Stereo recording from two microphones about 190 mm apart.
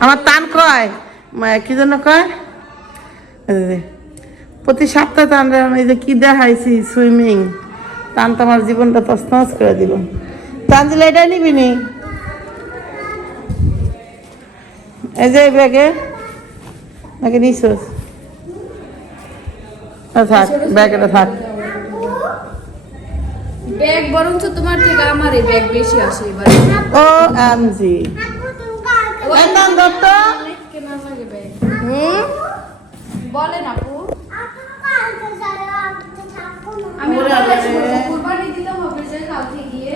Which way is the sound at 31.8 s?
45° left (ahead or behind).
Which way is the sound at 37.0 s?
5° left (ahead or behind).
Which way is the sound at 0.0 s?
Centre (ahead or behind).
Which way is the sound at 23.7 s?
20° right (ahead or behind).